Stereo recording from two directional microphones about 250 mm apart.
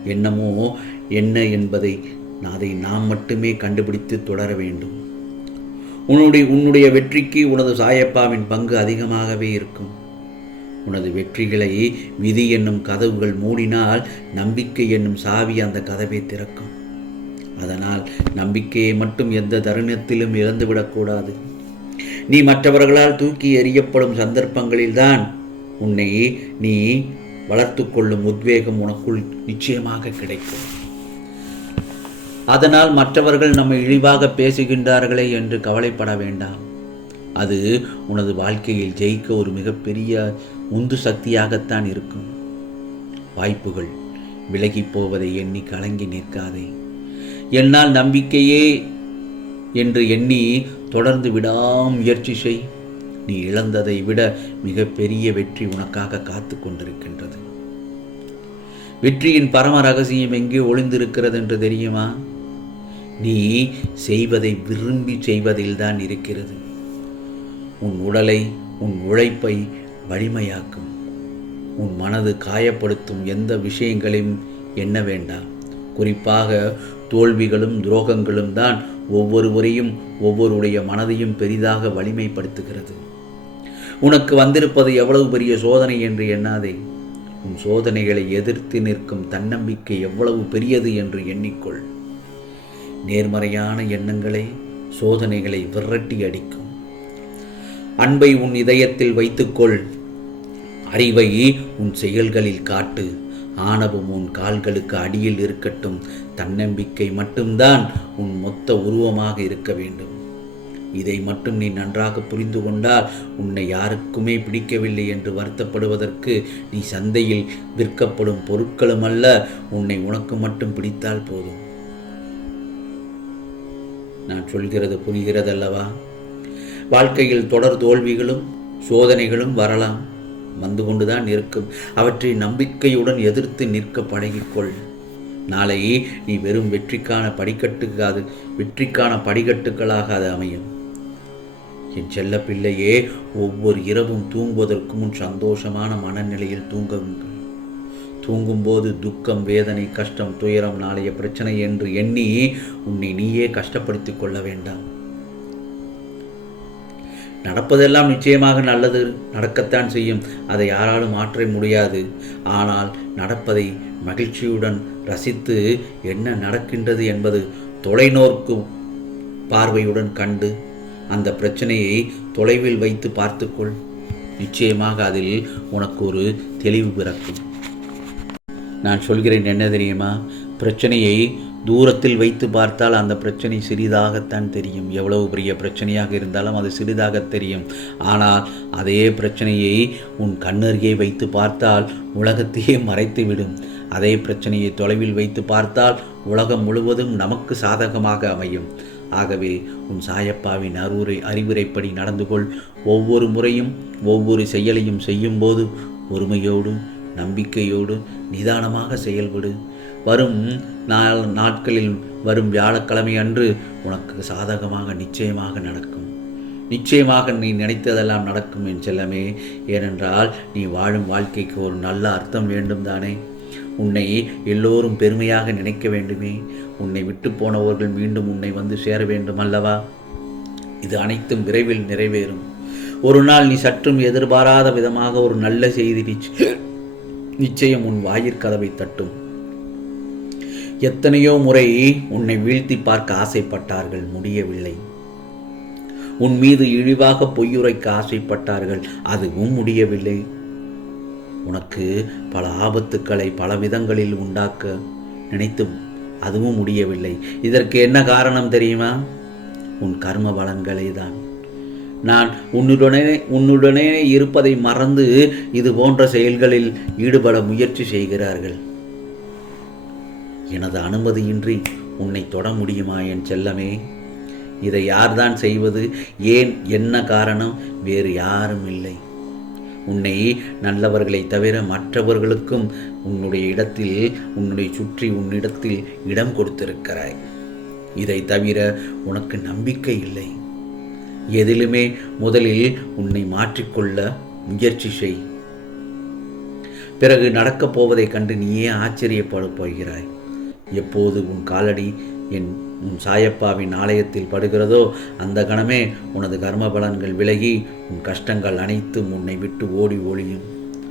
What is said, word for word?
எண்ணமோ என்ன என்பதை அதை நாம் மட்டுமே கண்டுபிடித்து தொடர வேண்டும். உன்னுடைய உன்னுடைய வெற்றிக்கு உனது சாயப்பாவின் பங்கு அதிகமாகவே இருக்கும். உனது வெற்றிகளை விதி என்னும் கதவுகள் மூடினால் நம்பிக்கை என்னும் சாவி அந்த கதவை திறக்கும். அதனால் நம்பிக்கையை மட்டும் எந்த தருணத்திலும் இழந்துவிடக்கூடாது. நீ மற்றவர்களால் தூக்கி எறியப்படும் சந்தர்ப்பங்களில்தான் உன்னை நீ வளர்த்து கொள்ளும் உத்வேகம் உனக்குள் நிச்சயமாக கிடைக்கும். அதனால் மற்றவர்கள் நம்மை இழிவாக பேசுகின்றார்களே என்று கவலைப்பட வேண்டாம். அது உனது வாழ்க்கையில் ஜெயிக்க ஒரு மிகப்பெரிய உந்து சக்தியாகத்தான் இருக்கும். வாய்ப்புகள் விலகி போவதை எண்ணி கலங்கி நிற்காதே. என்னால் நம்பிக்கையே என்று எண்ணி தொடர்ந்து விடாமுயற்சி செய். நீ இழந்ததை விட மிகப்பெரிய வெற்றி உனக்காக காத்து கொண்டிருக்கின்றது. வெற்றியின் பரம ரகசியம் எங்கே ஒளிந்திருக்கிறது என்று தெரியுமா? நீ செய்வதை விரும்பி செய்வதில்தான் இருக்கிறது. உன் உடலை, உன் உழைப்பை வலிமையாக்கும். உன் மனது காயப்படுத்தும் எந்த விஷயங்களையும் எண்ண வேண்டாம். குறிப்பாக தோல்விகளும் துரோகங்களும் தான் ஒவ்வொருவரையும் ஒவ்வொருடைய மனதையும் பெரிதாக வலிமைப்படுத்துகிறது. உனக்கு வந்திருப்பது எவ்வளவு பெரிய சோதனை என்று எண்ணாதே. உன் சோதனைகளை எதிர்த்து நிற்கும் தன்னம்பிக்கை எவ்வளவு பெரியது என்று எண்ணிக்கொள். நேர்மறையான எண்ணங்களை சோதனைகளை விரட்டி அடிக்கும். அன்பை உன் இதயத்தில் வைத்துக்கொள். அறிவை உன் செயல்களில் காட்டு. ஆணவம் உன் கால்களுக்கு அடியில் இருக்கட்டும். தன்னம்பிக்கை மட்டும்தான் உன் மொத்த உருவமாக இருக்க வேண்டும். இதை மட்டும் நீ நன்றாக புரிந்து கொண்டால் உன்னை யாருக்குமே பிடிக்கவில்லை என்று வருத்தப்படுவதற்கு நீ சந்தையில் விற்கப்படும் பொருட்களும் அல்ல, உன்னை உனக்கு மட்டும் பிடித்தால் போதும். நான் சொல்கிறது புரிகிறதல்லவா? வாழ்க்கையில் தொடர் தோல்விகளும் சோதனைகளும் வரலாம், வந்து கொண்டுதான் இருக்கும். அவற்றை நம்பிக்கையுடன் எதிர்த்து நிற்க பழகிக்கொள். நாளை நீ வெறும் வெற்றிக்கான படிக்கட்டுக்கு அது வெற்றிக்கான படிக்கட்டுகளாக அது அமையும். என் செல்ல பிள்ளையே, ஒவ்வொரு இரவும் தூங்குவதற்கு முன் சந்தோஷமான மனநிலையில் தூங்குங்கள். தூங்கும்போது துக்கம், வேதனை, கஷ்டம், துயரம், நாளைய பிரச்சனை என்று எண்ணி உன்னை நீயே கஷ்டப்படுத்திக் கொள்ள வேண்டாம். நடப்பதெல்லாம் நிச்சயமாக நல்லது நடக்கத்தான் செய்யும், அதை யாராலும் மாற்ற முடியாது. ஆனால் நடப்பதை மகிழ்ச்சியுடன் ரசித்து என்ன நடக்கின்றது என்பது தொலைநோக்கு பார்வையுடன் கண்டு அந்த பிரச்சனையை தொலைவில் வைத்து பார்த்துக்கொள். நிச்சயமாக அதில் உனக்கு ஒரு தெளிவு பிறக்கும். நான் சொல்கிறேன் என்ன தெரியுமா, பிரச்சனையை தூரத்தில் வைத்து பார்த்தால் அந்த பிரச்சனை சிறிதாகத்தான் தெரியும். எவ்வளவு பெரிய பிரச்சனையாக இருந்தாலும் அது சிறிதாக தெரியும். ஆனால் அதே பிரச்சனையை உன் கண்ணருகே வைத்து பார்த்தால் உலகத்தையே மறைத்துவிடும். அதே பிரச்சனையை தொலைவில் வைத்து பார்த்தால் உலகம் முழுவதும் நமக்கு சாதகமாக அமையும். ஆகவே உன் சாயப்பாவின் அறிவுரை அறிவுரைப்படி நடந்து கொள். ஒவ்வொரு முறையும் ஒவ்வொரு செயலையும் செய்யும்போது பொறுமையோடு நம்பிக்கையோடு நிதானமாக செயல்படு. வரும் நாள் நாட்களில் வரும் வியாழக்கிழமை அன்று உனக்கு சாதகமாக நிச்சயமாக நடக்கும். நிச்சயமாக நீ நினைத்ததெல்லாம் நடக்கும் என் செல்லமே. ஏனென்றால் நீ வாழும் வாழ்க்கைக்கு ஒரு நல்ல அர்த்தம் வேண்டும் தானே. உன்னை எல்லோரும் பெருமையாக நினைக்க வேண்டுமே. உன்னை விட்டு போனவர்கள் மீண்டும் உன்னை வந்து சேர வேண்டும் அல்லவா? இது அனைத்தும் விரைவில் நிறைவேறும். ஒரு நாள் நீ சற்றும் எதிர்பாராத விதமாக ஒரு நல்ல செய்தி நிச்சயம் உன் வாயிற்கதவை தட்டும். எத்தனையோ முறை உன்னை வீழ்த்தி பார்க்க ஆசைப்பட்டார்கள், முடியவில்லை. உன் மீது இழிவாக பொய்யுரைக்க ஆசைப்பட்டார்கள், அதுவும் முடியவில்லை. உனக்கு பல ஆபத்துக்களை பல விதங்களில் உண்டாக்க நினைத்தும் அதுவும் முடியவில்லை. இதற்கு என்ன காரணம் தெரியுமா? உன் கர்ம பலன்களே தான். நான் உன்னுடனே உன்னுடனே இருப்பதை மறந்து இது போன்ற செயல்களில் ஈடுபட முயற்சி செய்கிறார்கள். எனது அனுமதியின்றி உன்னை தொட முடியுமா என் செல்லமே? இதை யார்தான் செய்வது? ஏன்? என்ன காரணம்? வேறு யாரும் இல்லை. உன்னை நல்லவர்களை தவிர மற்றவர்களுக்கும் உன்னுடைய இடத்தில் உன்னுடைய சுற்றி உன்னிடத்தில் இடம் கொடுத்திருக்கிறாய். இதை தவிர உனக்கு நம்பிக்கை இல்லை. எதிலுமே முதலில் உன்னை மாற்றிக்கொள்ள முயற்சி செய். பிறகு நடக்கப் போவதை கண்டு நீயே ஆச்சரியப்பட போகிறாய். எப்போது உன் காலடி என் உன் சாயப்பாவின் ஆலயத்தில் படுகிறதோ அந்த கணமே உனது கர்ம பலன்கள் விலகி உன் கஷ்டங்கள் அனைத்தும் உன்னை விட்டு ஓடி ஒளியும்.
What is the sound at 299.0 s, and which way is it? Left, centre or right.
Speech, right.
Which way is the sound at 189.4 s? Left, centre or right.
Right.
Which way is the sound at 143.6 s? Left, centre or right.
Right.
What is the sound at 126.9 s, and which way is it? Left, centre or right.
Speech, right.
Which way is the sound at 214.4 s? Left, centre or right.
Right.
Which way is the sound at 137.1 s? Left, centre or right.
Right.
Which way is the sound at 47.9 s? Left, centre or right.
Right.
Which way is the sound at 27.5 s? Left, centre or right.
Right.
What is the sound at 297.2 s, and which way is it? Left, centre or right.
Speech, right.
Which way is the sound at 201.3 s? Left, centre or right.
Right.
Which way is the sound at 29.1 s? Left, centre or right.
Right.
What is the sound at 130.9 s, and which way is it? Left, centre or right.
Speech, right.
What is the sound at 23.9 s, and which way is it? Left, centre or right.
A man's voice, right.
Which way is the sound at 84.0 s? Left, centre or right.
Right.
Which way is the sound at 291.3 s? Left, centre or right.
Right.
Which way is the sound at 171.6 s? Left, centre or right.
Right.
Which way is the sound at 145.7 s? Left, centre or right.
Right.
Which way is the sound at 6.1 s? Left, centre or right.
Right.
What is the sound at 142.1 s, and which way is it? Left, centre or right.
Speech, right.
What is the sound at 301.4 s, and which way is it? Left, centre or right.
Speech, right.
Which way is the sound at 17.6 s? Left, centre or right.
Right.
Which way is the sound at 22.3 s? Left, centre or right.
Right.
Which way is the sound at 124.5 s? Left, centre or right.
Right.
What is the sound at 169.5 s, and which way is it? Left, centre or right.
Speech, right.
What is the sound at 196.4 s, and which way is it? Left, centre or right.
A man's voice, right.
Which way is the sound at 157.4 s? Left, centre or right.
Right.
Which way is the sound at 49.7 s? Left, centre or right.
Right.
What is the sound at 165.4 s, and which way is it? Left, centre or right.
Speech, right.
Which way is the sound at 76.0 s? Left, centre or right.
Right.